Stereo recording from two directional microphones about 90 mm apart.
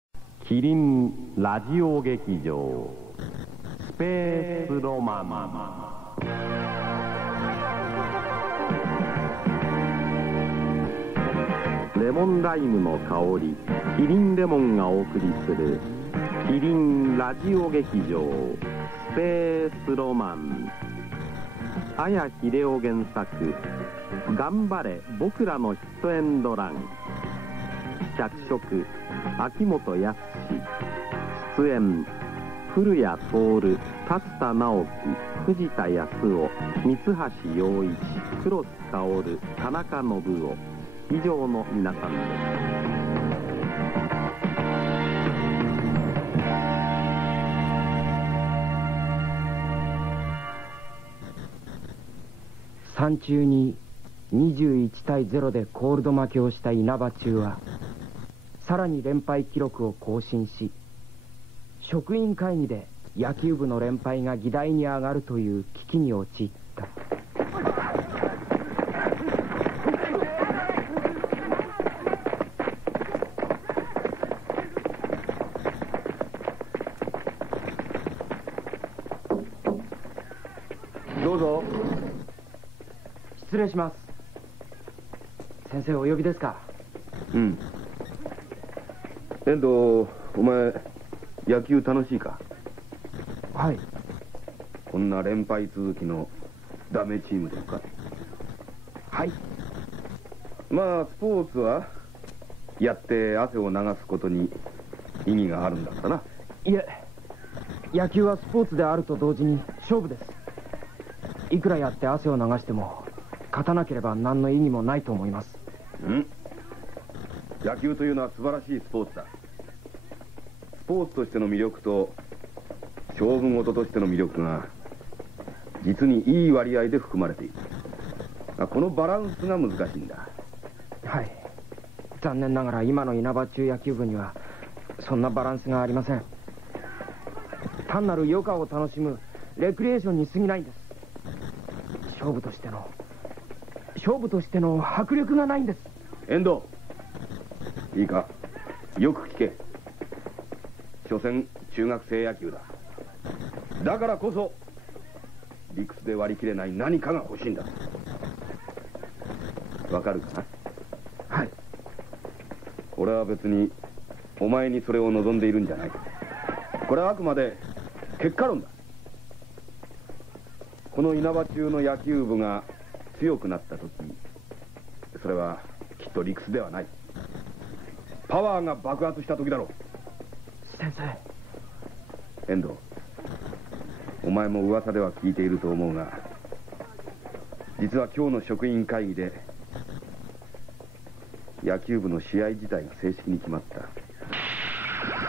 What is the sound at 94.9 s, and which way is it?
Speech, 30° right (ahead or behind).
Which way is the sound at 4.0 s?
30° right (ahead or behind).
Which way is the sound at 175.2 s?
20° right (ahead or behind).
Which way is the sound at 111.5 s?
25° right (ahead or behind).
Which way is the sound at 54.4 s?
30° right (ahead or behind).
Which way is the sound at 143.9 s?
25° right (ahead or behind).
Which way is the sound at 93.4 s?
30° right (ahead or behind).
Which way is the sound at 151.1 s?
20° right (ahead or behind).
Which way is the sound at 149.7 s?
30° right (ahead or behind).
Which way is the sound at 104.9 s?
20° right (ahead or behind).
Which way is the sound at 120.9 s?
30° right (ahead or behind).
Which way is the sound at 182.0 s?
25° right (ahead or behind).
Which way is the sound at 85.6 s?
25° right (ahead or behind).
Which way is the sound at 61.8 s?
25° right (ahead or behind).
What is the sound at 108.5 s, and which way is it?
Speech, 25° right (ahead or behind).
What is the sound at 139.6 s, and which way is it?
A man's voice, 30° right (ahead or behind).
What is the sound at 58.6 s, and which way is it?
Speech, 25° right (ahead or behind).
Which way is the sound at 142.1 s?
25° right (ahead or behind).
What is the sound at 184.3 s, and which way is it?
Speech, 30° right (ahead or behind).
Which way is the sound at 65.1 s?
25° right (ahead or behind).